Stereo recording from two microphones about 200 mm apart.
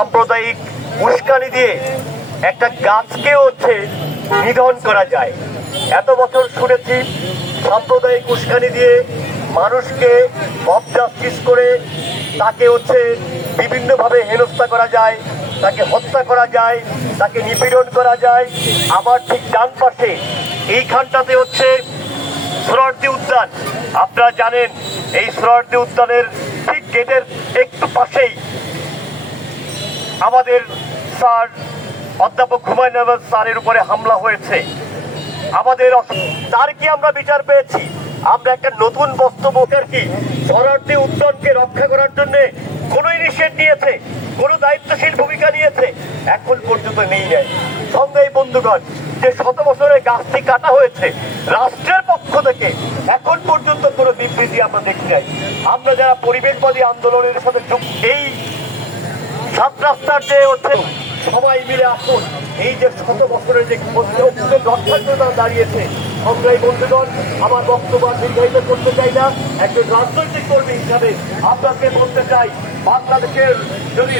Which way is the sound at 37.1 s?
15° right (ahead or behind).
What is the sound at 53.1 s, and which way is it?
A man's voice, 30° right (ahead or behind).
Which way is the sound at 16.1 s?
15° right (ahead or behind).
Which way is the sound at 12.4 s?
15° right (ahead or behind).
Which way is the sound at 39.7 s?
50° right (ahead or behind).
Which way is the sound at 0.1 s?
5° right (ahead or behind).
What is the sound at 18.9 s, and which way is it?
A man's voice, 5° right (ahead or behind).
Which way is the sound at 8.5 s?
10° right (ahead or behind).